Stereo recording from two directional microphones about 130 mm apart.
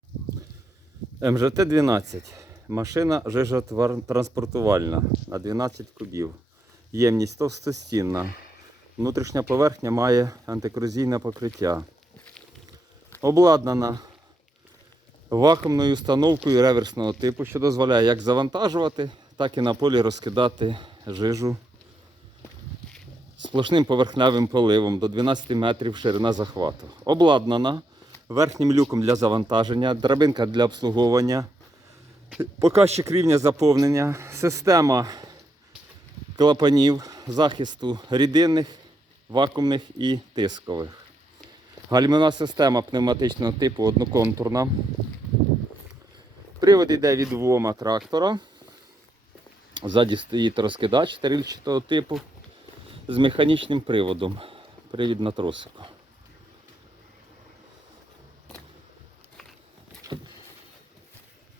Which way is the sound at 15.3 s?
30° right (ahead or behind).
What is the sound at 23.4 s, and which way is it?
Speech, 35° right (ahead or behind).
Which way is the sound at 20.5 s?
35° right (ahead or behind).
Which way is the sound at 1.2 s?
25° right (ahead or behind).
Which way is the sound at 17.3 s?
15° right (ahead or behind).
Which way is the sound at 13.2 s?
30° right (ahead or behind).